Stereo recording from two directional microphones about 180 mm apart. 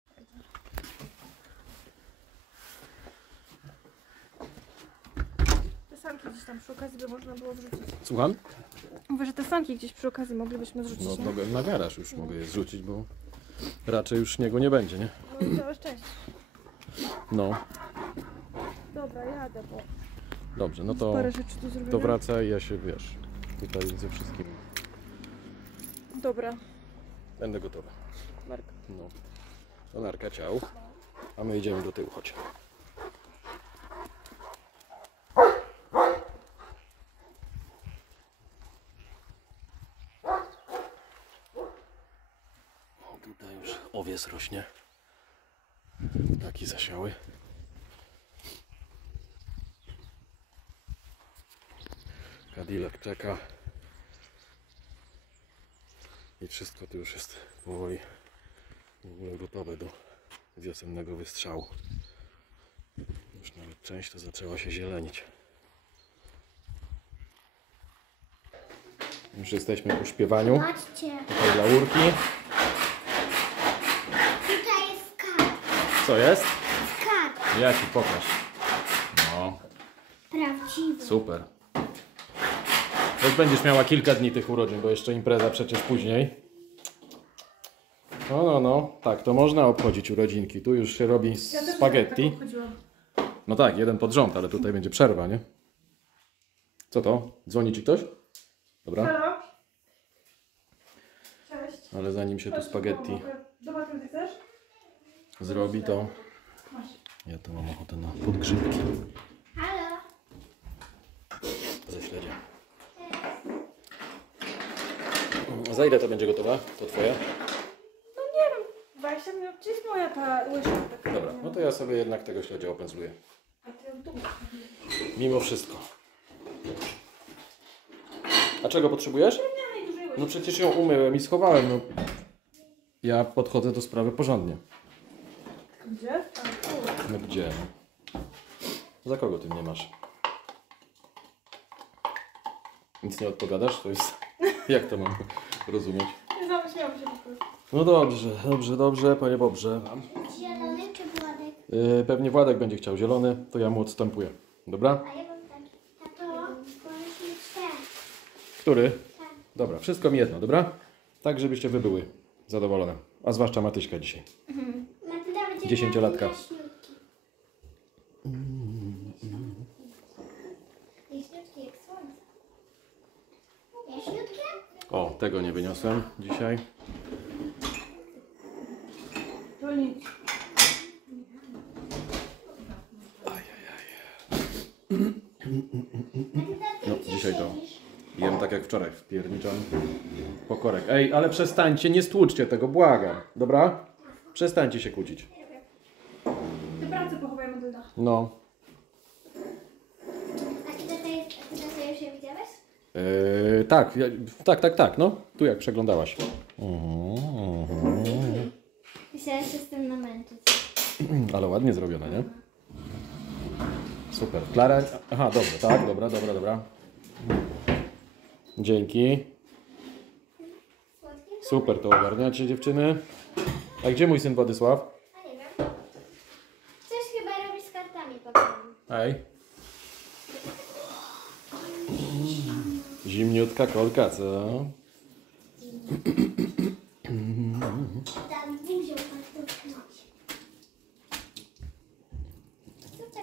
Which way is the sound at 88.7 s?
25° right (ahead or behind).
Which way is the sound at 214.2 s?
20° right (ahead or behind).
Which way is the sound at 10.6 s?
20° right (ahead or behind).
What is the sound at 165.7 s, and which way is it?
Speech, 5° right (ahead or behind).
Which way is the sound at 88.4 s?
10° right (ahead or behind).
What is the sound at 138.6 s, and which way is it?
Speech, 10° right (ahead or behind).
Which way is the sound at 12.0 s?
25° right (ahead or behind).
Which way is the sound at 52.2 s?
5° right (ahead or behind).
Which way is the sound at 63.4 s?
10° right (ahead or behind).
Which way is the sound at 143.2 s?
10° right (ahead or behind).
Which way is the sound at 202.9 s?
20° right (ahead or behind).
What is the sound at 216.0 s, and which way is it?
Speech, 10° right (ahead or behind).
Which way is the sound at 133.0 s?
30° right (ahead or behind).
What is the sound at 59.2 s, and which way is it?
Speech, 15° right (ahead or behind).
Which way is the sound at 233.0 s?
15° right (ahead or behind).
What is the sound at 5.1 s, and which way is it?
Door, 20° right (ahead or behind).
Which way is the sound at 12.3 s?
10° right (ahead or behind).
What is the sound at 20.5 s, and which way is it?
Speech, 5° right (ahead or behind).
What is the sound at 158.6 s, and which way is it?
Speech, 10° right (ahead or behind).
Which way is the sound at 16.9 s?
10° right (ahead or behind).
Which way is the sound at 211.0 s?
25° right (ahead or behind).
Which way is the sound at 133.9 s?
15° right (ahead or behind).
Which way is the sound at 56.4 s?
20° right (ahead or behind).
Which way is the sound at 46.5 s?
20° right (ahead or behind).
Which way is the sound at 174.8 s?
20° right (ahead or behind).